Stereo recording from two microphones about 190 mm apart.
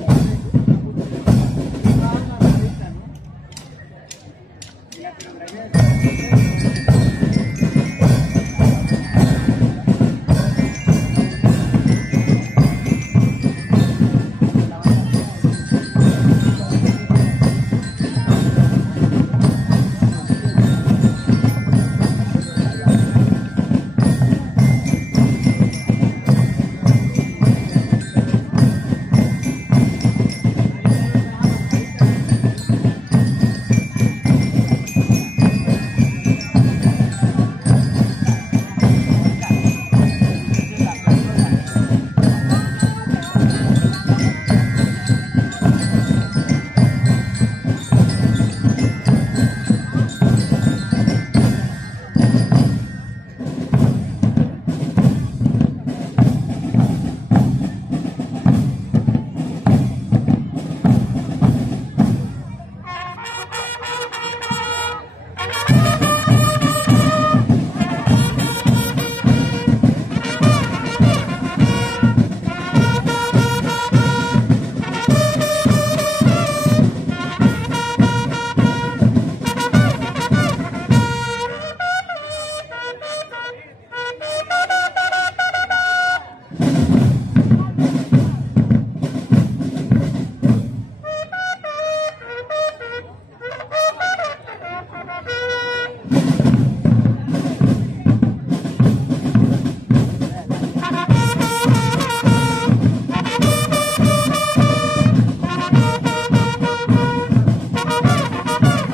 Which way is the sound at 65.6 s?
10° left (ahead or behind).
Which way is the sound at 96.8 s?
10° left (ahead or behind).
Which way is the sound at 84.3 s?
15° left (ahead or behind).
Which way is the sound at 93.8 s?
15° left (ahead or behind).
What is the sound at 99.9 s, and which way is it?
Music, 5° left (ahead or behind).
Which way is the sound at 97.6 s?
Centre (ahead or behind).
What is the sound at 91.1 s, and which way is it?
Trumpet, 15° left (ahead or behind).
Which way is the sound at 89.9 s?
5° left (ahead or behind).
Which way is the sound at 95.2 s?
15° left (ahead or behind).